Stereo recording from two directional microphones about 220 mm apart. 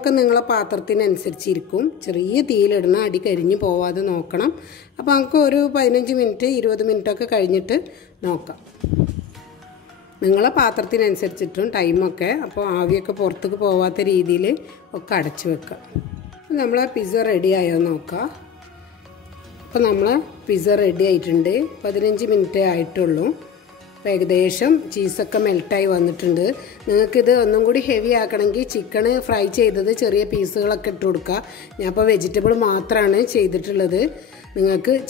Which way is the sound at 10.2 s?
40° left (ahead or behind).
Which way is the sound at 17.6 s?
45° left (ahead or behind).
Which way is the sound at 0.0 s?
45° left (ahead or behind).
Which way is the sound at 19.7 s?
45° left (ahead or behind).